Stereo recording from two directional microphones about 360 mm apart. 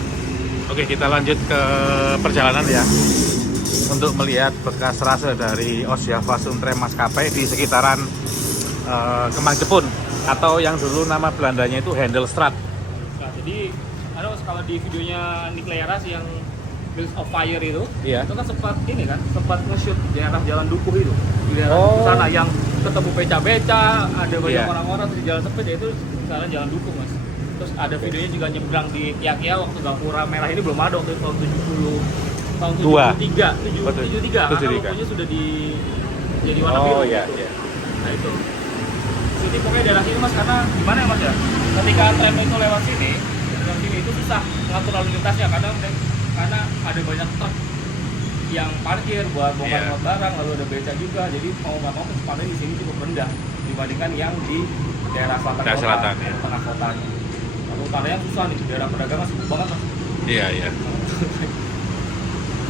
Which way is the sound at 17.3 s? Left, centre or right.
Centre.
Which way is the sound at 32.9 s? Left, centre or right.
Centre.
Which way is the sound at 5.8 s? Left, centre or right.
Centre.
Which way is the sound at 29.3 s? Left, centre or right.
Centre.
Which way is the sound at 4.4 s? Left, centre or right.
Centre.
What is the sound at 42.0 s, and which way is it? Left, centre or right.
Speech, centre.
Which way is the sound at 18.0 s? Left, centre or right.
Centre.